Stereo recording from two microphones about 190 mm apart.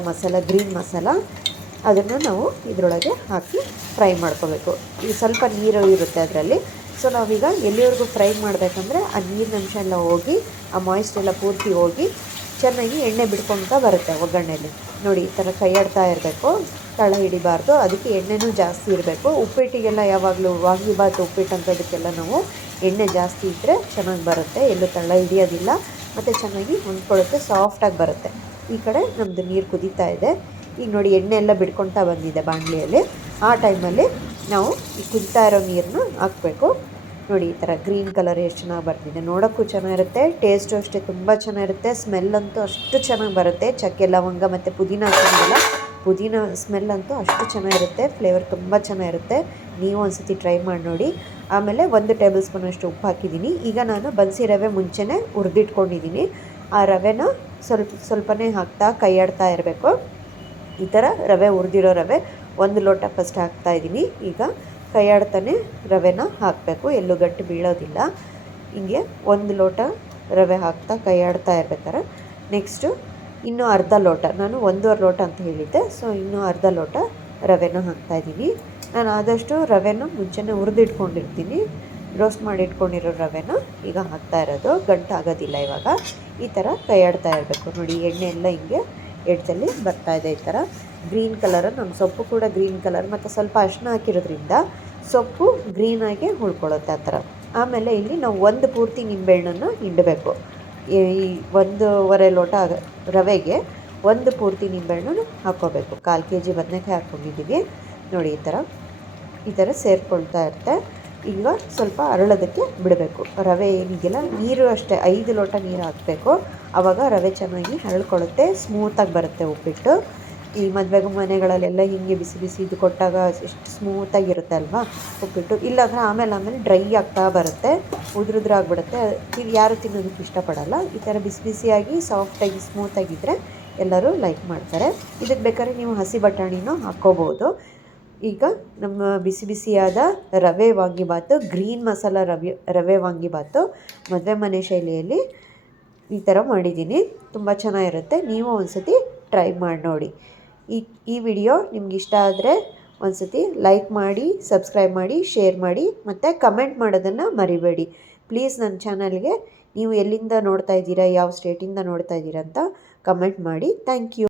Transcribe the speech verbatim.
Masala green masala ಅದನ್ನು ನಾವು ಇದರೊಳಗೆ ಹಾಕಿ ಫ್ರೈ ಮಾಡ್ಕೋಬೇಕು. ಈ ಸ್ವಲ್ಪ ನೀರು ಇರುತ್ತೆ ಅದರಲ್ಲಿ. ಸೊ ನಾವೀಗ ಎಲ್ಲಿವರೆಗೂ ಫ್ರೈ ಮಾಡಬೇಕಂದ್ರೆ ಆ ನೀರಿನ ಅಂಶ ಎಲ್ಲ ಹೋಗಿ ಆ ಮಾಯಿಸ್ಟ್ ಎಲ್ಲ ಪೂರ್ತಿ ಹೋಗಿ ಚೆನ್ನಾಗಿ ಎಣ್ಣೆ ಬಿಡ್ಕೊಳ್ತಾ ಬರುತ್ತೆ ಒಗ್ಗರಣೆಯಲ್ಲಿ. ನೋಡಿ ಈ ಥರ ಕೈಯಾಡ್ತಾ ಇರಬೇಕು, ತಳ ಹಿಡಿಬಾರ್ದು. ಅದಕ್ಕೆ ಎಣ್ಣೆನೂ ಜಾಸ್ತಿ ಇರಬೇಕು. ಉಪ್ಪಿಟ್ಟಿಗೆಲ್ಲ ಯಾವಾಗಲೂ ವಾಂಗಿಬಾತ್ ಉಪ್ಪಿಟ್ಟು ಅಂಥದಕ್ಕೆಲ್ಲ ನಾವು ಎಣ್ಣೆ ಜಾಸ್ತಿ ಇದ್ದರೆ ಚೆನ್ನಾಗಿ ಬರುತ್ತೆ, ಎಲ್ಲೂ ತಳ ಹಿಡಿಯೋದಿಲ್ಲ ಮತ್ತು ಚೆನ್ನಾಗಿ ಹೊಂದ್ಕೊಳ್ಳುತ್ತೆ, ಸಾಫ್ಟಾಗಿ ಬರುತ್ತೆ. ಈ ಕಡೆ ನಮ್ಮದು ನೀರು ಕುದೀತಾ ಇದೆ. ಈಗ ನೋಡಿ ಎಣ್ಣೆ ಎಲ್ಲ ಬಿಡ್ಕೊಳ್ತಾ ಬಂದಿದೆ ಬಾಣಲಿಯಲ್ಲಿ. ಆ ಟೈಮಲ್ಲಿ ನಾವು ಈ ಕುದಿತಾ ಇರೋ ನೀರನ್ನ ಹಾಕಬೇಕು. ನೋಡಿ ಈ ಥರ ಗ್ರೀನ್ ಕಲರ್ ಎಷ್ಟು ಚೆನ್ನಾಗಿ ಬರ್ತಿದೆ, ನೋಡೋಕ್ಕೂ ಚೆನ್ನಾಗಿರುತ್ತೆ, ಟೇಸ್ಟು ಅಷ್ಟೇ ತುಂಬ ಚೆನ್ನಾಗಿರುತ್ತೆ, ಸ್ಮೆಲ್ ಅಂತೂ ಅಷ್ಟು ಚೆನ್ನಾಗಿ ಬರುತ್ತೆ. ಚಕ್ಕೆ ಲವಂಗ ಮತ್ತು ಪುದೀನ ಹಾಕೋದಿಲ್ಲ, ಪುದೀನ ಸ್ಮೆಲ್ ಅಂತೂ ಅಷ್ಟು ಚೆನ್ನಾಗಿರುತ್ತೆ, ಫ್ಲೇವರ್ ತುಂಬ ಚೆನ್ನಾಗಿರುತ್ತೆ. ನೀವು ಒಂದು ಸತಿ ಟ್ರೈ ಮಾಡಿ ನೋಡಿ. ಆಮೇಲೆ ಒಂದು ಟೇಬಲ್ ಸ್ಪೂನ್ ಅಷ್ಟು ಉಪ್ಪು ಹಾಕಿದ್ದೀನಿ. ಈಗ ನಾನು ಬನ್ಸಿ ರವೆ ಮುಂಚೆನೇ ಹುರಿದಿಟ್ಕೊಂಡಿದ್ದೀನಿ. ಆ ರವೆನ ಸ್ವಲ್ಪ ಸ್ವಲ್ಪನೇ ಹಾಕ್ತಾ ಕೈಯಾಡ್ತಾ ಇರಬೇಕು. ಈ ಥರ ರವೆ ಹುರಿದಿರೋ ರವೆ ಒಂದು ಲೋಟ ಫಸ್ಟ್ ಹಾಕ್ತಾಯಿದ್ದೀನಿ. ಈಗ ಕೈಯಾಡ್ತಾನೆ ರವೆನ ಹಾಕಬೇಕು, ಎಲ್ಲೂ ಗಟ್ಟಿ ಬೀಳೋದಿಲ್ಲ. ಹಿಂಗೆ ಒಂದು ಲೋಟ ರವೆ ಹಾಕ್ತಾ ಕೈಯಾಡ್ತಾ ಇರ್ಬೇಕಾರೆ ನೆಕ್ಸ್ಟು ಇನ್ನೂ ಅರ್ಧ ಲೋಟ, ನಾನು ಒಂದೂವರೆ ಲೋಟ ಅಂತ ಹೇಳಿದ್ದೆ, ಸೊ ಇನ್ನೂ ಅರ್ಧ ಲೋಟ ರವೆನ ಹಾಕ್ತಾಯಿದ್ದೀನಿ. ನಾನು ಆದಷ್ಟು ರವೆನ ಮುಂಚೆನೇ ಹುರಿದಿಟ್ಕೊಂಡಿರ್ತೀನಿ, ರೋಸ್ಟ್ ಮಾಡಿ ಇಟ್ಕೊಂಡಿರೋ ರವೆನ ಈಗ ಹಾಕ್ತಾ ಇರೋದು, ಗಂಟು ಆಗೋದಿಲ್ಲ. ಇವಾಗ ಈ ಥರ ಕೈಯಾಡ್ತಾ ಇರಬೇಕು. ನೋಡಿ ಎಣ್ಣೆ ಎಲ್ಲ ಹಿಂಗೆ ಎಡ್ಜಲ್ಲಿ ಬರ್ತಾಯಿದೆ. ಈ ಥರ ಗ್ರೀನ್ ಕಲರ್, ನಮ್ಮ ಸೊಪ್ಪು ಕೂಡ ಗ್ರೀನ್ ಕಲರ್ ಮತ್ತು ಸ್ವಲ್ಪ ಅರಿಶಿನ ಹಾಕಿರೋದ್ರಿಂದ ಸೊಪ್ಪು ಗ್ರೀನಾಗಿ ಉಳ್ಕೊಳ್ಳುತ್ತೆ ಆ ಥರ. ಆಮೇಲೆ ಇಲ್ಲಿ ನಾವು ಒಂದು ಪೂರ್ತಿ ನಿಂಬೆಹಣ್ಣನ್ನು ಹಿಂಡಬೇಕು. ಈ ಒಂದೂವರೆ ಲೋಟ ರವೆಗೆ ಒಂದು ಪೂರ್ತಿ ನಿಂಬೆಹಣ್ಣು ಹಾಕ್ಕೋಬೇಕು. ಕಾಲು ಕೆ ಜಿ ಬದನೆಕಾಯಿ ಹಾಕ್ಕೊಂಡಿದ್ದೀವಿ. ನೋಡಿ ಈ ಥರ ಈ ಥರ ಸೇರಿಕೊಳ್ತಾ ಇರುತ್ತೆ. ಈಗ ಸ್ವಲ್ಪ ಅರಳೋದಕ್ಕೆ ಬಿಡಬೇಕು. ರವೆ ಏನಿದೆಯಲ್ಲ, ನೀರು ಅಷ್ಟೇ ಐದು ಲೋಟ ನೀರು ಹಾಕಬೇಕು. ಆವಾಗ ರವೆ ಚೆನ್ನಾಗಿ ಅರಳ್ಕೊಳ್ಳುತ್ತೆ, ಸ್ಮೂತಾಗಿ ಬರುತ್ತೆ ಉಪ್ಪಿಟ್ಟು. ಈ ಮದುವೆಗೆ ಮನೆಗಳಲ್ಲೆಲ್ಲ ಹೀಗೆ ಬಿಸಿ ಬಿಸಿ ಇದು ಕೊಟ್ಟಾಗ ಎಷ್ಟು ಸ್ಮೂತಾಗಿರುತ್ತೆ ಅಲ್ವಾ ಉಪ್ಪಿಟ್ಟು. ಇಲ್ಲಾಂದರೆ ಆಮೇಲೆ ಆಮೇಲೆ ಡ್ರೈ ಆಗ್ತಾ ಬರುತ್ತೆ, ಉದುರುದ್ರ ಆಗಿಬಿಡುತ್ತೆ, ಯಾರು ತಿನ್ನೋದಕ್ಕೆ ಇಷ್ಟಪಡಲ್ಲ. ಈ ಥರ ಬಿಸಿ ಬಿಸಿಯಾಗಿ ಸಾಫ್ಟಾಗಿ ಸ್ಮೂತಾಗಿದ್ದರೆ ಎಲ್ಲರೂ ಲೈಕ್ ಮಾಡ್ತಾರೆ. ಇದಕ್ಕೆ ಬೇಕಾದ್ರೆ ನೀವು ಹಸಿ ಬಟಾಣಿನೂ ಹಾಕ್ಕೋಬೋದು. ಈಗ ನಮ್ಮ ಬಿಸಿ ಬಿಸಿಯಾದ ರವೆ ವಾಂಗಿಬಾತು, ಗ್ರೀನ್ ಮಸಾಲ ರವೆ ರವೆ ವಾಂಗಿಬಾತು ಮದುವೆ ಮನೆ ಶೈಲಿಯಲ್ಲಿ ಈ ಥರ ಮಾಡಿದ್ದೀನಿ. ತುಂಬ ಚೆನ್ನಾಗಿರುತ್ತೆ, ನೀವು ಒಂದು ಸತಿ ಟ್ರೈ ಮಾಡಿ ನೋಡಿ. ಈ ಈ ವಿಡಿಯೋ ನಿಮ್ಗೆ ಇಷ್ಟ ಆದರೆ ಒಂದು ಸತಿ ಲೈಕ್ ಮಾಡಿ, ಸಬ್ಸ್ಕ್ರೈಬ್ ಮಾಡಿ, ಶೇರ್ ಮಾಡಿ ಮತ್ತು ಕಮೆಂಟ್ ಮಾಡೋದನ್ನು ಮರಿಬೇಡಿ ಪ್ಲೀಸ್. ನನ್ನ ಚಾನಲ್ಗೆ ನೀವು ಎಲ್ಲಿಂದ ನೋಡ್ತಾ ಇದ್ದೀರಾ, ಯಾವ ಸ್ಟೇಟಿಂದ ನೋಡ್ತಾ ಇದ್ದೀರಾ ಅಂತ ಕಮೆಂಟ್ ಮಾಡಿ. Thank you.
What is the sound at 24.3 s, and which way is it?
A woman's voice, 10° right (ahead or behind).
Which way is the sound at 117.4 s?
15° right (ahead or behind).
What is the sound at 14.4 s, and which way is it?
Stir, 15° right (ahead or behind).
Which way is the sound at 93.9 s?
15° right (ahead or behind).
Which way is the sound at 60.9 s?
10° right (ahead or behind).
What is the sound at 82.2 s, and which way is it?
A woman's voice, 15° right (ahead or behind).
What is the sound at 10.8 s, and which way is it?
Stir, 15° right (ahead or behind).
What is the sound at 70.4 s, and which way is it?
A woman's voice, 15° right (ahead or behind).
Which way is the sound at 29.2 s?
15° right (ahead or behind).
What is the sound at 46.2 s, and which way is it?
A woman's voice, 15° right (ahead or behind).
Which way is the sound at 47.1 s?
15° right (ahead or behind).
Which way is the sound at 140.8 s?
15° right (ahead or behind).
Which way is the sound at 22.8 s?
15° right (ahead or behind).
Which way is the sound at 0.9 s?
15° right (ahead or behind).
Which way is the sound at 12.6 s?
15° right (ahead or behind).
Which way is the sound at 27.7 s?
15° right (ahead or behind).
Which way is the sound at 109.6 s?
15° right (ahead or behind).